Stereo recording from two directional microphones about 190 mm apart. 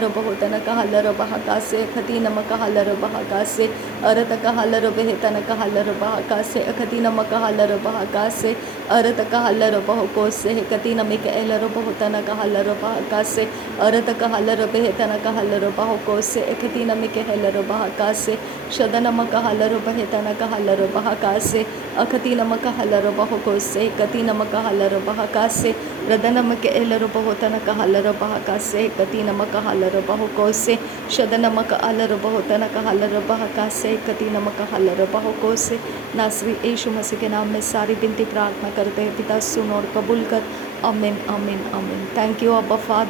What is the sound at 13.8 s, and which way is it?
Speech, 25° right (ahead or behind).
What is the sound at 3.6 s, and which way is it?
Speech, 25° right (ahead or behind).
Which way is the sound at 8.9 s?
25° right (ahead or behind).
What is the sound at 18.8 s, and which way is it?
Speech, 30° right (ahead or behind).